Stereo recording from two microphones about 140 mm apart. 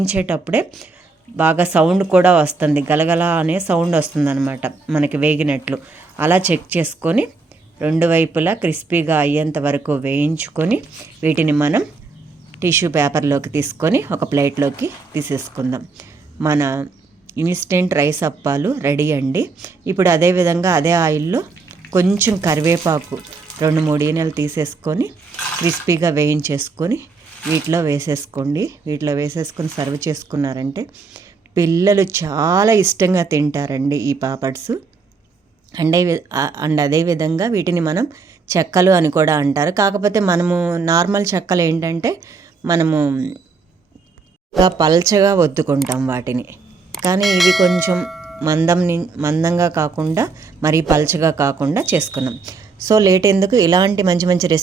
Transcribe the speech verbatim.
వేయించేటప్పుడే బాగా సౌండ్ కూడా వస్తుంది, గలగల అనే సౌండ్ వస్తుంది అనమాట మనకి వేగినట్లు. అలా చెక్ చేసుకొని రెండు వైపులా క్రిస్పీగా అయ్యేంత వరకు వేయించుకొని వీటిని మనం టిష్యూ పేపర్లోకి తీసుకొని ఒక ప్లేట్లోకి తీసేసుకుందాం. మన ఇన్స్టెంట్ రైస్ అప్పాలు రెడీ అండి. ఇప్పుడు అదేవిధంగా అదే ఆయిల్లో కొంచెం కరివేపాకు రెండు మూడు ఈనెలు తీసేసుకొని క్రిస్పీగా వేయించేసుకొని వీటిలో వేసేసుకోండి. వీటిలో వేసేసుకొని సర్వ్ చేసుకున్నారంటే పిల్లలు చాలా ఇష్టంగా తింటారండి ఈ పాపడ్స్. అండ్ అండ్ అదేవిధంగా వీటిని మనం చెక్కలు అని కూడా అంటారు. కాకపోతే మనము నార్మల్ చెక్కలు ఏంటంటే మనము పల్చగా ఒత్తుకుంటాం వాటిని, కానీ ఇవి కొంచెం మందం మందంగా కాకుండా మరీ పల్చగా కాకుండా చేసుకున్నాం. సో లేట్ ఎందుకు, ఇలాంటి మంచి మంచి రెసిపీ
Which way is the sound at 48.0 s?
Centre (ahead or behind).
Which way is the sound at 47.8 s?
15° right (ahead or behind).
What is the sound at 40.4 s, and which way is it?
Speech, 10° right (ahead or behind).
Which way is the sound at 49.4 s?
20° right (ahead or behind).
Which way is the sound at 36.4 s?
25° right (ahead or behind).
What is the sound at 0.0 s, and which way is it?
Speech, 10° right (ahead or behind).